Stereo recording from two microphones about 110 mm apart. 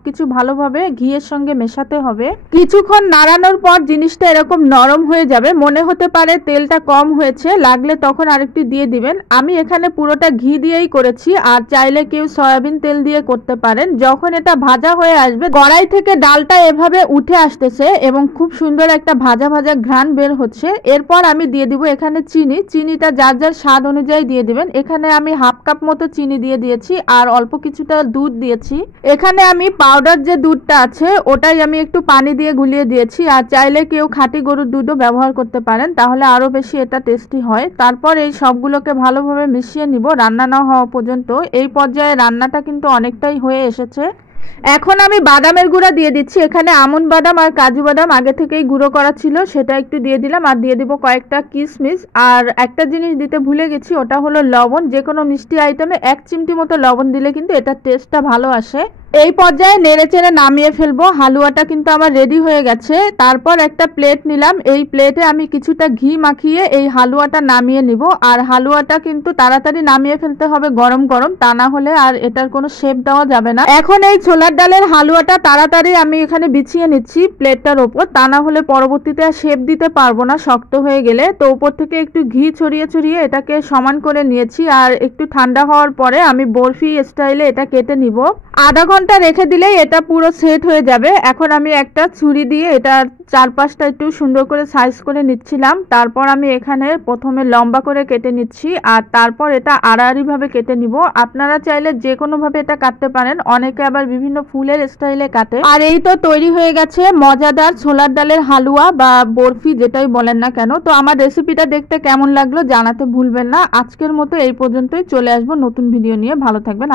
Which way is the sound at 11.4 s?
45° left (ahead or behind).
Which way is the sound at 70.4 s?
35° left (ahead or behind).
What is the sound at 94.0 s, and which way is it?
A woman's voice, 20° left (ahead or behind).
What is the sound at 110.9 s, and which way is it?
A woman's voice, 55° left (ahead or behind).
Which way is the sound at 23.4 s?
40° left (ahead or behind).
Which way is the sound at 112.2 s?
30° left (ahead or behind).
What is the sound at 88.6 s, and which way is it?
A woman's voice, 35° left (ahead or behind).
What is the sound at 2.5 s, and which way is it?
A woman's voice, 30° left (ahead or behind).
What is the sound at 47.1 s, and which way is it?
A woman's voice, 30° left (ahead or behind).